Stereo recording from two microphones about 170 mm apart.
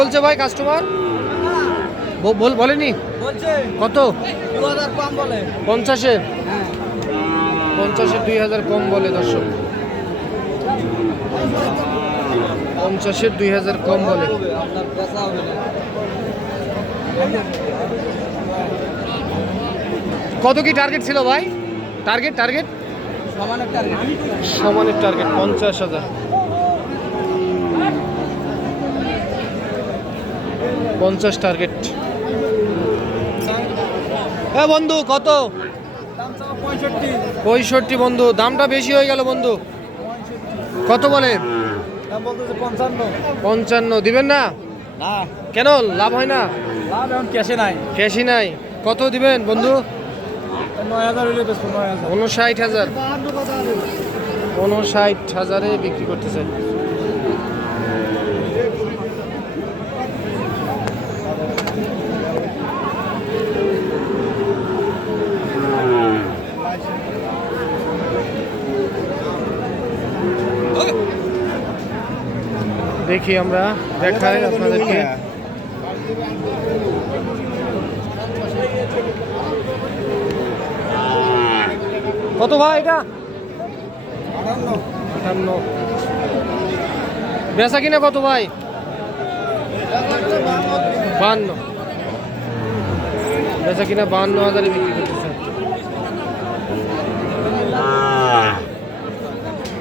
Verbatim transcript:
বলছে ভাই কাস্টমার বল বলেনি কত পঞ্চাশের পঞ্চাশের দুই হাজার কম বলে দর্শক পঞ্চাশের দুই হাজার কম বলে কত কি টার্গেট ছিল ভাই টার্গেট টার্গেট সমানের টার্গেট পঞ্চাশ হাজার পঞ্চাশ টার্গেট হ্যাঁ বন্ধু কত পঁয়ষট্টি বন্ধু দামটা বেশি হয়ে গেল বন্ধু কত বলে পঞ্চান্ন দিবেন না কেন লাভ হয় না ক্যাশে নাই ক্যাশই নাই কত দিবেন বন্ধু উনষাট হাজার উনষাট হাজারে বিক্রি করতেছে দেখি আমরা দেখাই আপনাদেরকে কত ভাই এটা আটান্ন বেচা কিনা কত ভাই বান্ন বেচা কিনা বান্ন হাজারে বিক্রি করতেছে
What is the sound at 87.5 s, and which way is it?
Speech, centre (ahead or behind).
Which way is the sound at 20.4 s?
5° left (ahead or behind).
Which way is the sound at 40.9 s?
Centre (ahead or behind).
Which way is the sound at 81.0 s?
45° left (ahead or behind).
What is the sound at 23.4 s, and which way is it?
Speech, 10° left (ahead or behind).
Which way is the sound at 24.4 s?
10° right (ahead or behind).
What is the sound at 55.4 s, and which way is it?
Speech, centre (ahead or behind).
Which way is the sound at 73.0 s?
10° left (ahead or behind).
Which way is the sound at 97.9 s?
20° left (ahead or behind).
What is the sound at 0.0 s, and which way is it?
Speech, centre (ahead or behind).